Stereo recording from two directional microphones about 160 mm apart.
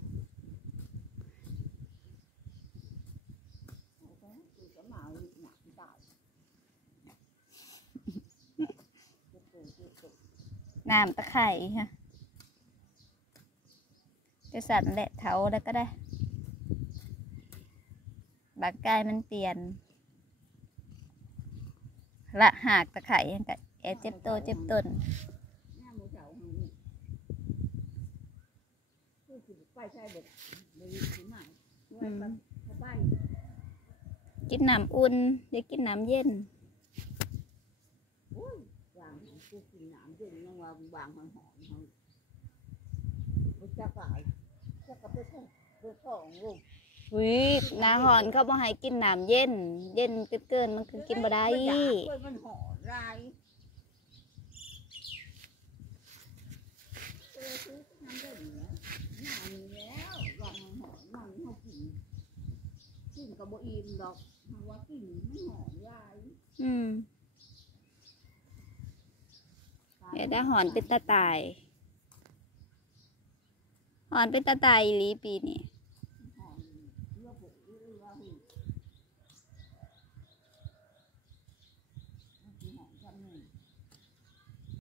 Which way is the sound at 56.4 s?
60° right (ahead or behind).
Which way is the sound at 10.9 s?
20° left (ahead or behind).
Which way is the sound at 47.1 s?
35° left (ahead or behind).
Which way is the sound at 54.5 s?
35° left (ahead or behind).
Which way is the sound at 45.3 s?
20° left (ahead or behind).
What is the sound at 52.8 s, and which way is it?
Speech, 15° left (ahead or behind).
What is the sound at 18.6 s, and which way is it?
A woman's voice, centre (ahead or behind).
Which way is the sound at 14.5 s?
5° left (ahead or behind).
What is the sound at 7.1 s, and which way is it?
Dog, 20° left (ahead or behind).